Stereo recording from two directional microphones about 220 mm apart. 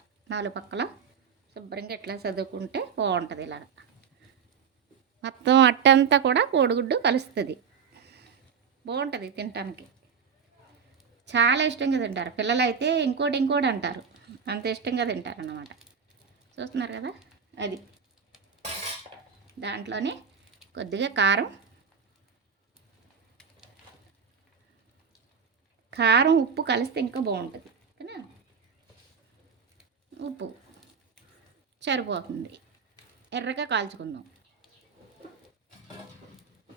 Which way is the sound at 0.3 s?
55° right (ahead or behind).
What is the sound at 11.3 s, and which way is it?
A woman's voice, 50° right (ahead or behind).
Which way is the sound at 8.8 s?
50° right (ahead or behind).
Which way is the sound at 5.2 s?
55° right (ahead or behind).